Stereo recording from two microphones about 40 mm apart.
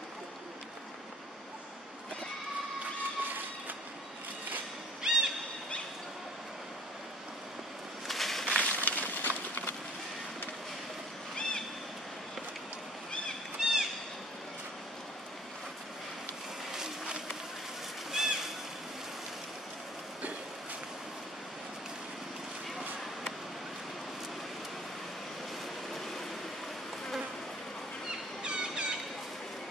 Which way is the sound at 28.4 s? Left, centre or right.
Right.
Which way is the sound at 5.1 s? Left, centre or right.
Centre.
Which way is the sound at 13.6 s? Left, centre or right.
Centre.